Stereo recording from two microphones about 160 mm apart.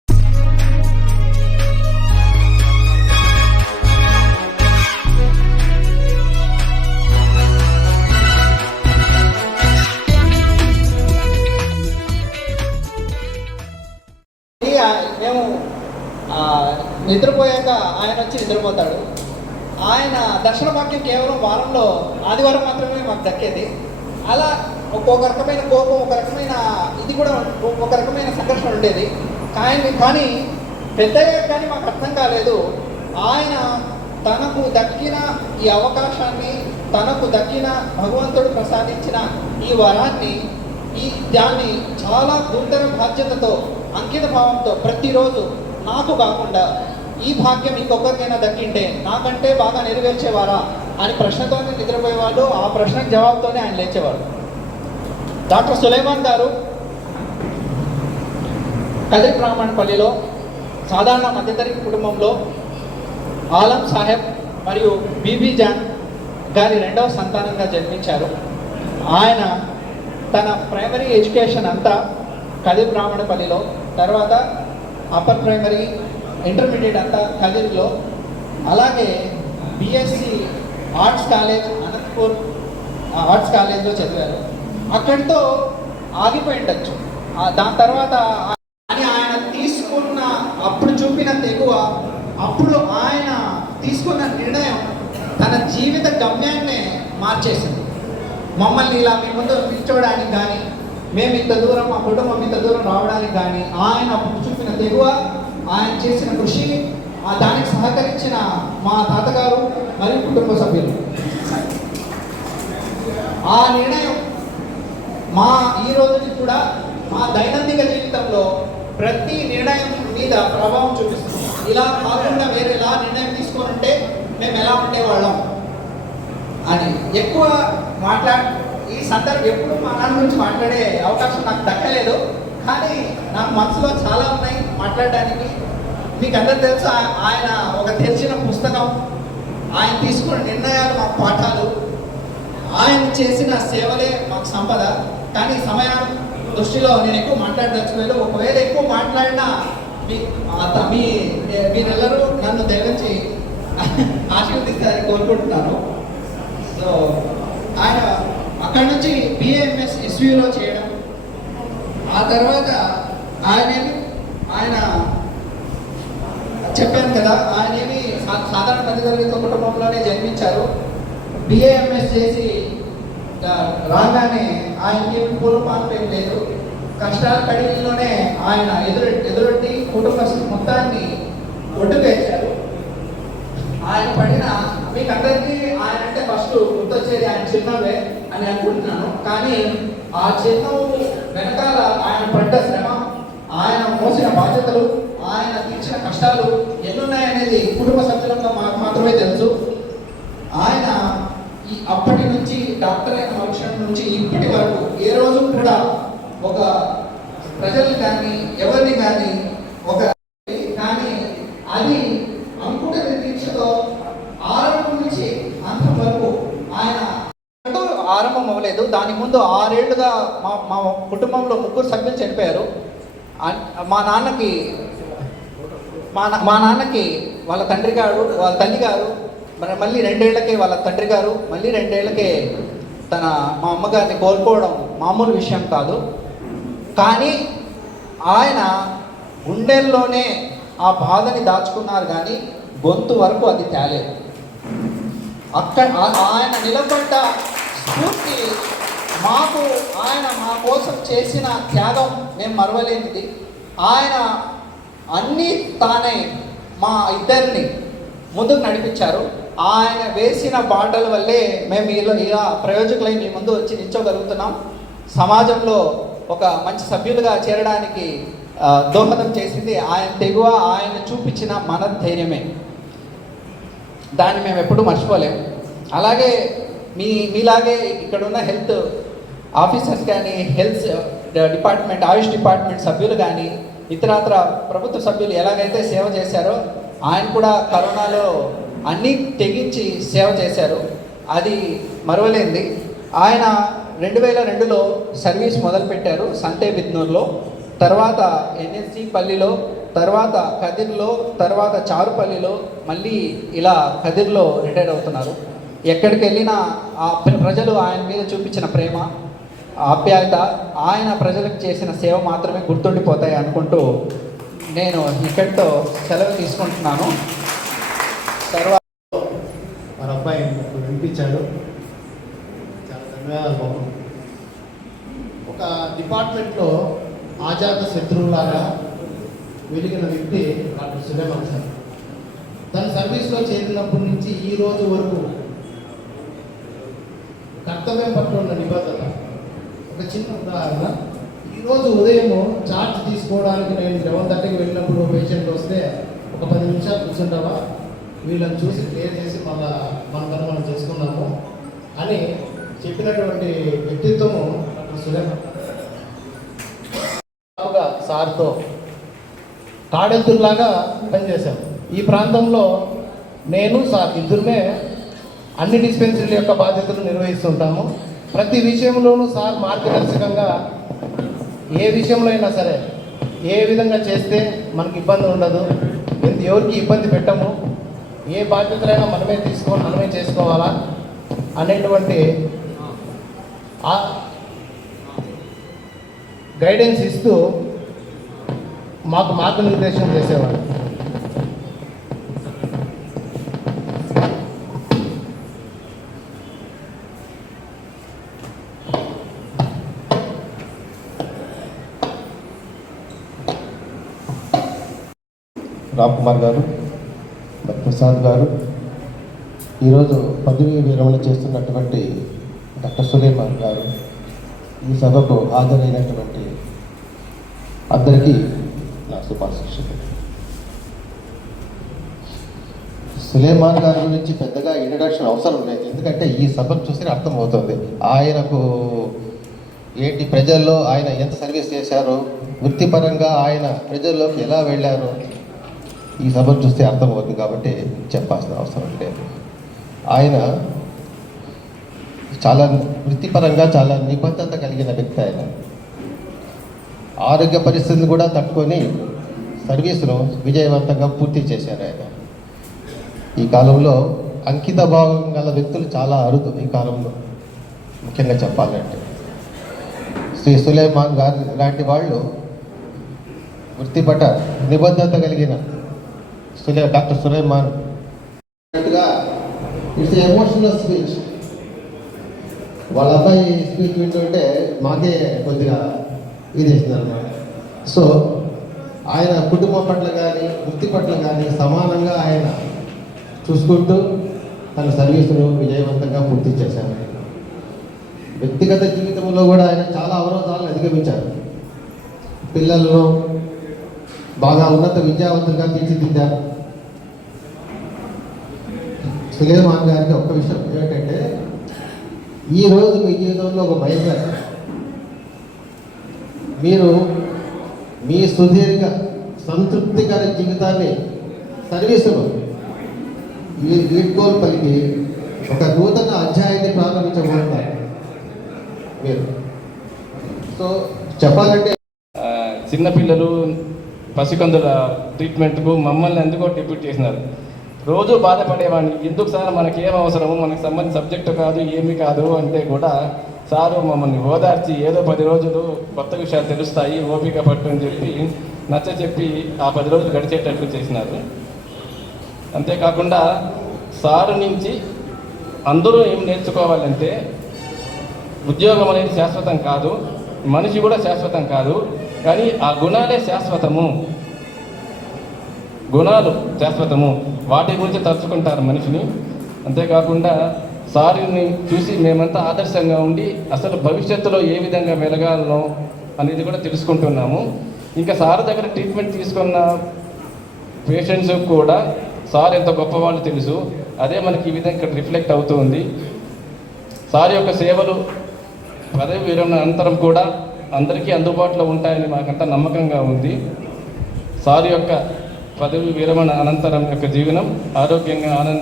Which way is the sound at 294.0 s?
Centre (ahead or behind).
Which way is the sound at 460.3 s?
Centre (ahead or behind).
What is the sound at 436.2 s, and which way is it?
A man's voice, centre (ahead or behind).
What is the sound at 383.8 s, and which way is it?
A man's voice, 5° right (ahead or behind).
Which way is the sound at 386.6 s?
5° right (ahead or behind).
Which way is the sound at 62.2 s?
5° left (ahead or behind).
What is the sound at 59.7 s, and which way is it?
A man's voice, 5° left (ahead or behind).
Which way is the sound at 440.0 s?
Centre (ahead or behind).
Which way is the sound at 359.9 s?
5° right (ahead or behind).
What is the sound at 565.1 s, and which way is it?
A man's voice, centre (ahead or behind).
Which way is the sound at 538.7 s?
5° right (ahead or behind).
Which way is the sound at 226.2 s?
Centre (ahead or behind).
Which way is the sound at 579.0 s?
Centre (ahead or behind).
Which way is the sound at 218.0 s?
Centre (ahead or behind).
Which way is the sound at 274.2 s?
Centre (ahead or behind).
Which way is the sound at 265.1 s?
Centre (ahead or behind).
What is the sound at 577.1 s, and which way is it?
A man's voice, centre (ahead or behind).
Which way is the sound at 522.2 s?
Centre (ahead or behind).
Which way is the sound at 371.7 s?
5° right (ahead or behind).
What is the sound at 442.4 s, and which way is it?
A man's voice, centre (ahead or behind).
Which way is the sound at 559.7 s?
Centre (ahead or behind).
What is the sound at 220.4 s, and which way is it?
A man's voice, centre (ahead or behind).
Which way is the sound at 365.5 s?
5° right (ahead or behind).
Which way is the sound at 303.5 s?
5° right (ahead or behind).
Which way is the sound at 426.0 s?
15° left (ahead or behind).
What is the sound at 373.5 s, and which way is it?
A man's voice, 5° right (ahead or behind).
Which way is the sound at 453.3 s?
Centre (ahead or behind).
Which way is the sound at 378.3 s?
5° right (ahead or behind).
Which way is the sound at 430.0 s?
5° right (ahead or behind).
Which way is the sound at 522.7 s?
5° right (ahead or behind).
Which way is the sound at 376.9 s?
5° right (ahead or behind).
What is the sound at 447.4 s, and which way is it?
A man's voice, centre (ahead or behind).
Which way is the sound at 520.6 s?
Centre (ahead or behind).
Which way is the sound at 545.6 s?
Centre (ahead or behind).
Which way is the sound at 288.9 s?
Centre (ahead or behind).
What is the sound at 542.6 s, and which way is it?
A man's voice, centre (ahead or behind).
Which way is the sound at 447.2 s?
Centre (ahead or behind).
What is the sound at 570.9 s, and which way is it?
A man's voice, centre (ahead or behind).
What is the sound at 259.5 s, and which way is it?
A man's voice, centre (ahead or behind).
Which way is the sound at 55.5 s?
Centre (ahead or behind).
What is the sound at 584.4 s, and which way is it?
A man's voice, centre (ahead or behind).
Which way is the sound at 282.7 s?
5° right (ahead or behind).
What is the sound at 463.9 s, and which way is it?
A man's voice, centre (ahead or behind).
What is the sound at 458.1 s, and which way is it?
A man's voice, centre (ahead or behind).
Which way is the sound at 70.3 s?
10° left (ahead or behind).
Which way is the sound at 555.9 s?
Centre (ahead or behind).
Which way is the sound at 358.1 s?
5° right (ahead or behind).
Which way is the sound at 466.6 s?
Centre (ahead or behind).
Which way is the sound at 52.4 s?
20° left (ahead or behind).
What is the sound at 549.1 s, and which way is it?
A man's voice, centre (ahead or behind).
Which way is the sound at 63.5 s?
5° left (ahead or behind).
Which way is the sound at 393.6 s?
5° right (ahead or behind).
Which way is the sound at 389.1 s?
5° right (ahead or behind).